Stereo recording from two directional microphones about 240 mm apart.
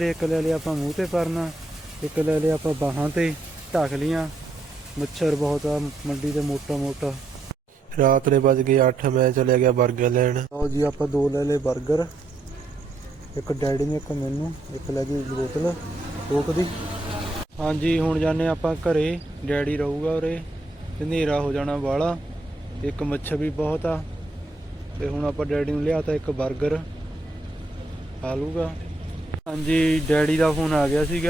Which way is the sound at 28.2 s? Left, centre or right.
Centre.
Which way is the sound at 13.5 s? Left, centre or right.
Centre.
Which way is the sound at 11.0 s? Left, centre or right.
Centre.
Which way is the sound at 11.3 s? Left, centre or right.
Centre.